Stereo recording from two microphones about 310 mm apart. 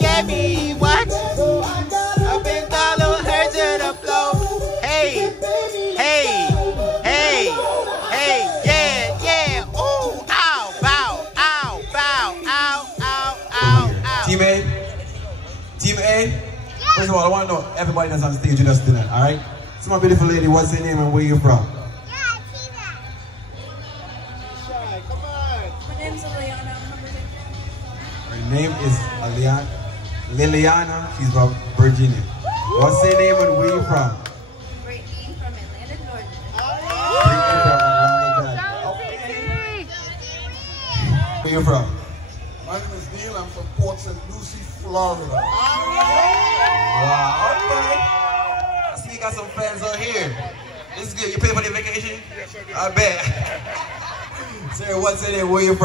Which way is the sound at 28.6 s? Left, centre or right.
Right.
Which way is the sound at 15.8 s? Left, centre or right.
Right.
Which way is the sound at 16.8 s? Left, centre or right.
Centre.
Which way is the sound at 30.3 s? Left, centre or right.
Right.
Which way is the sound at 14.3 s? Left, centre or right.
Right.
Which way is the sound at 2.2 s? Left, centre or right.
Centre.